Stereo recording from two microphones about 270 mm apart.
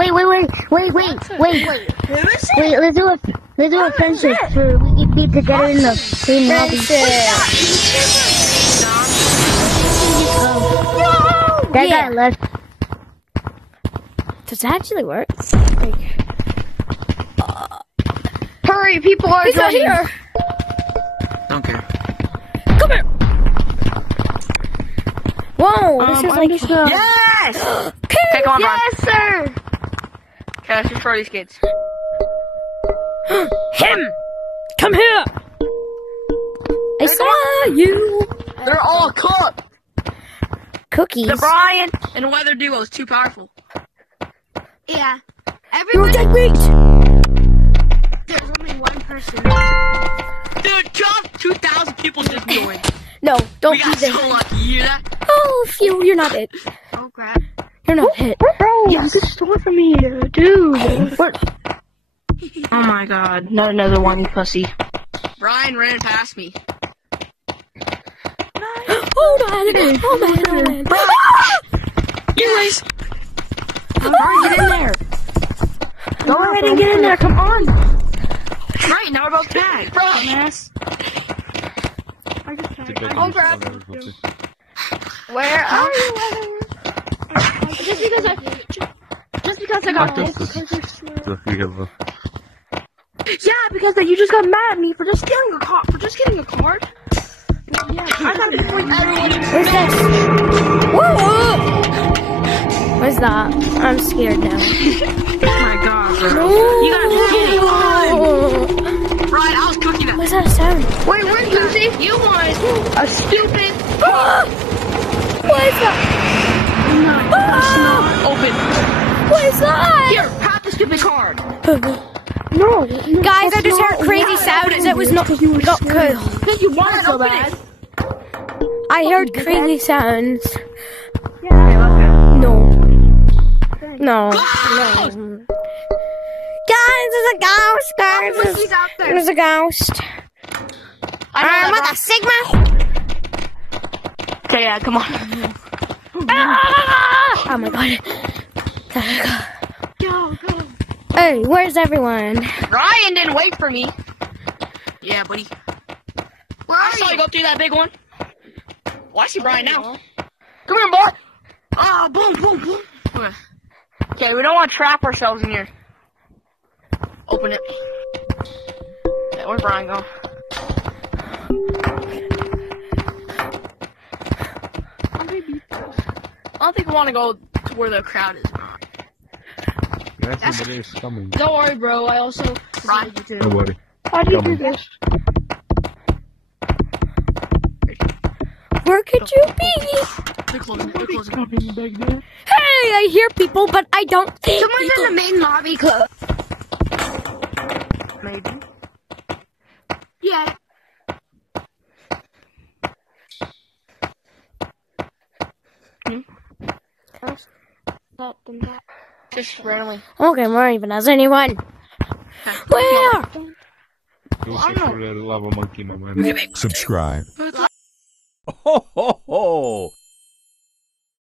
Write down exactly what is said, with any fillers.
Wait, wait, wait, wait, wait, wait, wait. Wait, let's do a let's do a friendship for we can be together in the same lobby. No! That yeah. guy left. Does that actually work? Like, uh, hurry, people are joining. Here. Don't care. Come here. Whoa, this um, is I'm like uh, yes. Okay, come on, yes, Ron. Sir. Okay, let's destroy these kids. Him. Come here. I saw you. They're all cooked. Cookies. The Brian and Weather duo is too powerful. Yeah. Everyone. You're dead meat. There's only one person. Dude, two thousand people just joined. No, don't be there. We got so lucky. You hear that? Oh, phew, you're not it. Oh, crap. You're not hit. Bro, yes. You can store for me, dude. What? Oh my god, not another one, you pussy. Brian ran past me. Oh man, oh man, oh man. Yes! Brian, get in there. Go ahead and get in there, come on. Right, now we're both tagged. Bro, ass. I just tagged. Oh crap. Where are you? Just because I, just because I got hit. Yeah, because then you just got mad at me for just stealing a car, for just getting a card. Yeah, I got it before everyone. Where's this? Whoa! Where's that? I'm scared now. Oh my god, bro. No. You gotta get it. Right, I was cooking that. What's that sound? Wait, where's Lucy? You want a stupid. What is that? No, ah! Open. What is that? Here, have the stupid card. No, no, guys, I just heard crazy sounds. It was not not good. Because you want it so bad. I heard crazy sounds. Yeah. No. No. No. Guys, there's a ghost, guys. There's, there's a ghost. I'm with a Sigma. Okay, yeah, come on. Ah! Oh my god. Go, go. Hey, where's everyone? Ryan didn't wait for me. Yeah, buddy. Where are I saw you? you go through that big one. Well, I see Brian now. Come here, boy. Ah, oh, boom, boom, boom. Okay, we don't want to trap ourselves in here. Open it. Yeah, where's Brian going? I don't think we want to go to where the crowd is. That's is coming. Don't worry, bro. I also Brian, you too. Nobody. How do you do this? Where could you be? They're closing. They're closing. Hey, I hear people, but I don't see Someone's people. in the main lobby club. Maybe. Yeah. Hmm? First, that, then that. Just randomly. Okay, we're not even as anyone. Where? Lava monkey, my man. Subscribe. Oh ho ho!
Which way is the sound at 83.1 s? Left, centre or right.
Centre.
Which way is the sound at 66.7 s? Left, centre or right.
Centre.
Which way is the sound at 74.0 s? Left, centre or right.
Centre.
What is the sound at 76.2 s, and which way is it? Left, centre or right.
Speech, centre.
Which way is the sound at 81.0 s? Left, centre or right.
Right.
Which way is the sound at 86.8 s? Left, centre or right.
Centre.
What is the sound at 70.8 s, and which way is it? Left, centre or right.
Speech, centre.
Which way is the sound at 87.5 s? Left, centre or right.
Right.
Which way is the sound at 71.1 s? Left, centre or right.
Centre.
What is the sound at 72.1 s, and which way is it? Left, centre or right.
Clip-clop, centre.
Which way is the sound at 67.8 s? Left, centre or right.
Centre.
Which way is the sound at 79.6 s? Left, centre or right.
Right.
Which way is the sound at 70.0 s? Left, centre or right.
Centre.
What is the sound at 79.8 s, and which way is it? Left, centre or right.
Speech, centre.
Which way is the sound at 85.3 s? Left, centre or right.
Centre.